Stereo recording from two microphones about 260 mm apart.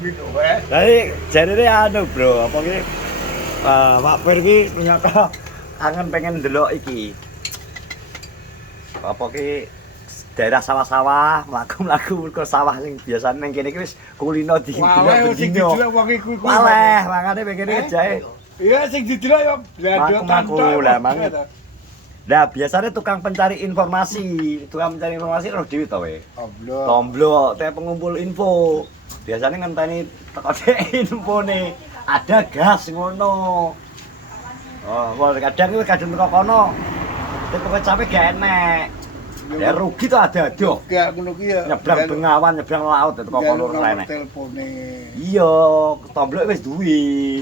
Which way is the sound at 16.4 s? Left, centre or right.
Centre.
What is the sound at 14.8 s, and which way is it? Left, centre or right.
A man's voice, left.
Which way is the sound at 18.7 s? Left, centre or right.
Left.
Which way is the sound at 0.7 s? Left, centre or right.
Centre.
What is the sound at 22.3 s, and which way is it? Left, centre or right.
Speech, centre.